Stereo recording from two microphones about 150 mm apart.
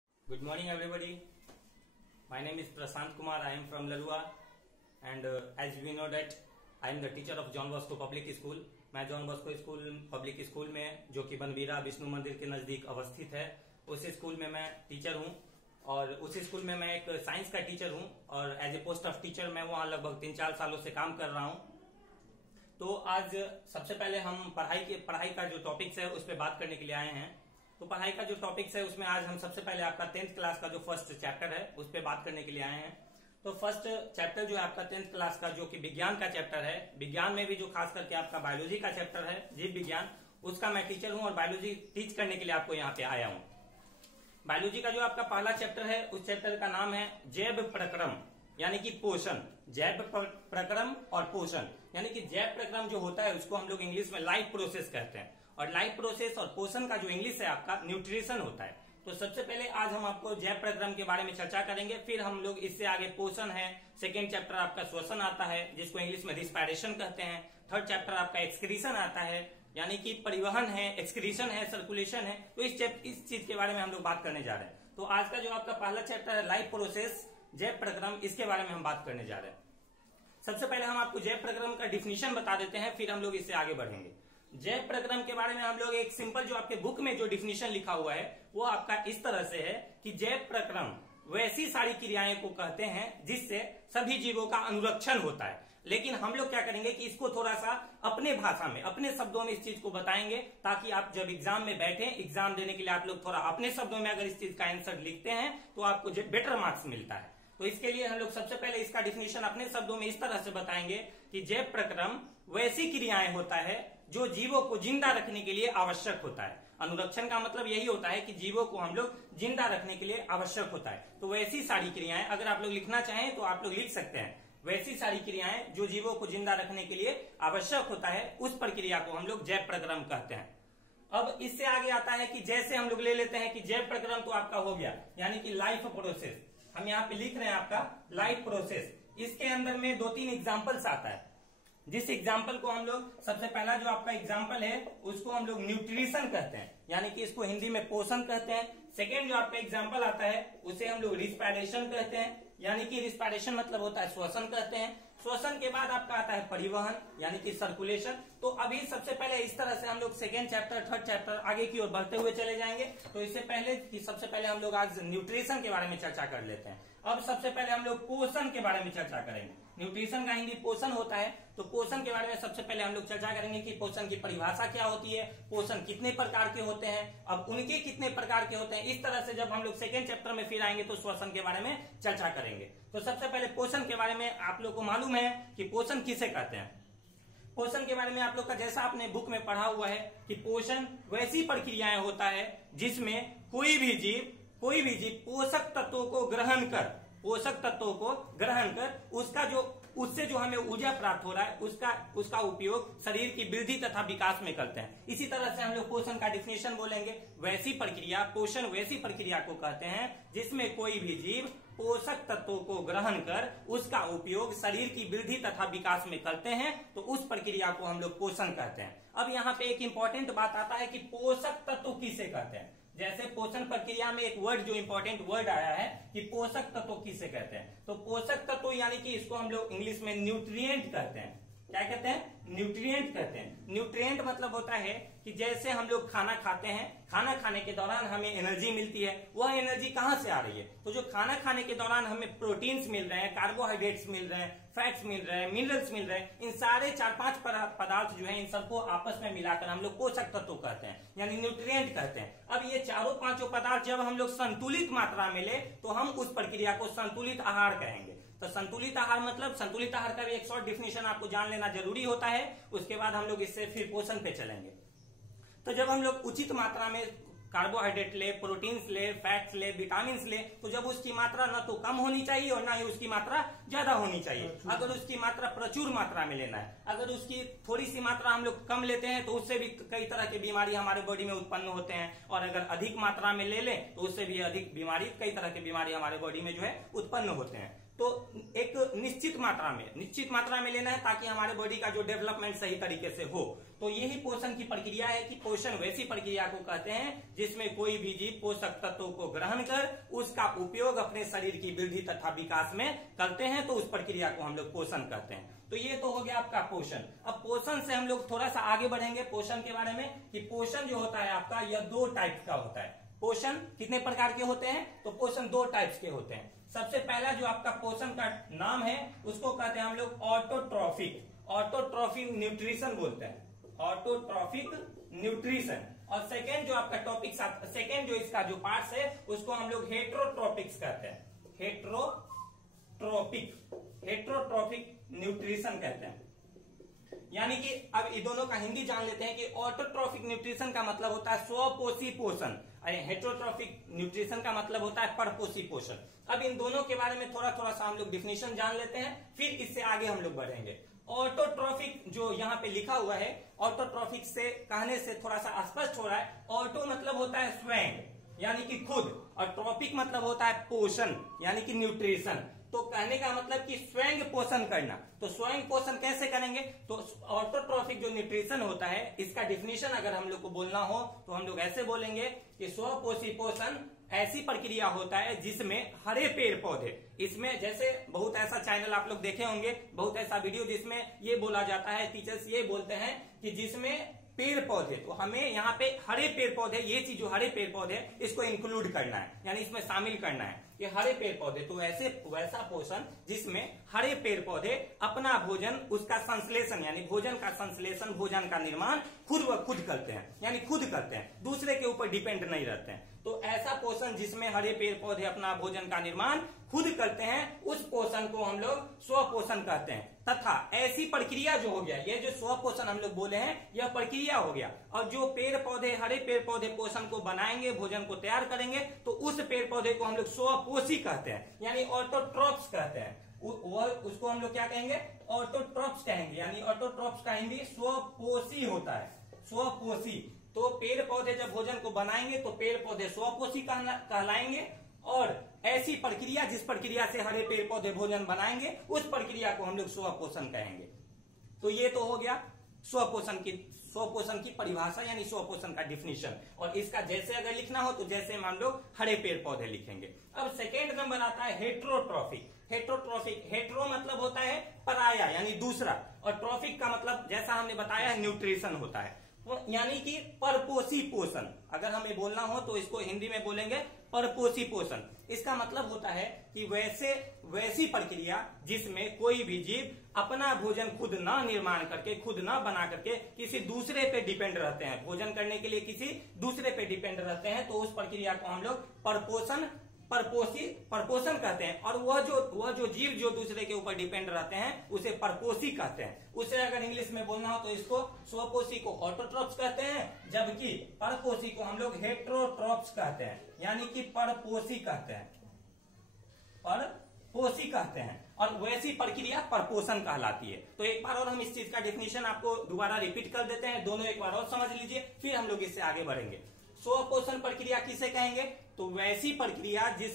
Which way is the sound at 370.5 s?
30° left (ahead or behind).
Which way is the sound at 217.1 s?
15° left (ahead or behind).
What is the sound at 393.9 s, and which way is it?
Speech, 5° left (ahead or behind).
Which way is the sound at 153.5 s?
20° left (ahead or behind).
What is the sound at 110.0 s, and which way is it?
Speech, centre (ahead or behind).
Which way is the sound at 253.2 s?
5° left (ahead or behind).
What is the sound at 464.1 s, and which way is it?
Speech, centre (ahead or behind).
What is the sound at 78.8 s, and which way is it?
Speech, centre (ahead or behind).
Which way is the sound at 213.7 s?
15° left (ahead or behind).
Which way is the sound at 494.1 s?
20° left (ahead or behind).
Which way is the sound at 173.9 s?
20° left (ahead or behind).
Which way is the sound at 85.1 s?
15° left (ahead or behind).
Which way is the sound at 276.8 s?
30° left (ahead or behind).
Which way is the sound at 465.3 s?
20° left (ahead or behind).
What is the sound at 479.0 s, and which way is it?
A man's voice, 20° left (ahead or behind).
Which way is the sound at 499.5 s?
20° left (ahead or behind).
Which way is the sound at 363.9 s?
15° left (ahead or behind).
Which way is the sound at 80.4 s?
15° left (ahead or behind).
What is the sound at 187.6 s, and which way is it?
A woman's voice, 15° left (ahead or behind).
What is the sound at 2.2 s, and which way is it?
A man's voice, 15° left (ahead or behind).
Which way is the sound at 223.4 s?
10° left (ahead or behind).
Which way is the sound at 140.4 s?
15° left (ahead or behind).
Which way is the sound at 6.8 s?
15° left (ahead or behind).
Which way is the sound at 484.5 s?
15° left (ahead or behind).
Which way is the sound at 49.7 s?
25° left (ahead or behind).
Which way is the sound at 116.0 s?
10° left (ahead or behind).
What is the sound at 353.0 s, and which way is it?
Speech, 25° left (ahead or behind).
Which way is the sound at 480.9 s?
10° left (ahead or behind).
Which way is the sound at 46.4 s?
15° left (ahead or behind).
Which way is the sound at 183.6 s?
15° left (ahead or behind).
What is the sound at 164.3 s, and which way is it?
A man's voice, 25° left (ahead or behind).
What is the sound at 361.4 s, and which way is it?
Speech, 20° left (ahead or behind).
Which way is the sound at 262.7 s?
15° left (ahead or behind).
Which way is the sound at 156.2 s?
15° left (ahead or behind).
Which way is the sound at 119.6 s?
20° left (ahead or behind).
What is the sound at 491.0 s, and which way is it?
Speech, 20° left (ahead or behind).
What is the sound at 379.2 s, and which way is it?
Speech, centre (ahead or behind).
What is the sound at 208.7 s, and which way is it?
A man's voice, 10° left (ahead or behind).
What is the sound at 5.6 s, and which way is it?
A man's voice, 25° left (ahead or behind).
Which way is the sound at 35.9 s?
5° left (ahead or behind).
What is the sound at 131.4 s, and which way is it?
Speech, 10° left (ahead or behind).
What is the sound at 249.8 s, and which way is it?
Speech, 20° left (ahead or behind).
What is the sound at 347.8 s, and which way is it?
Speech, 30° left (ahead or behind).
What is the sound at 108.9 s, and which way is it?
Speech, 20° left (ahead or behind).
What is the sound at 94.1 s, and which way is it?
A man's voice, centre (ahead or behind).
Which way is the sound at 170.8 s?
20° left (ahead or behind).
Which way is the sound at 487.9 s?
30° left (ahead or behind).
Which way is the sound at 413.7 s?
10° left (ahead or behind).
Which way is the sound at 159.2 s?
15° left (ahead or behind).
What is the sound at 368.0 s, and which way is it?
A man's voice, 15° left (ahead or behind).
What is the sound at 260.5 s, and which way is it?
A man's voice, 15° left (ahead or behind).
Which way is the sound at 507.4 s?
30° left (ahead or behind).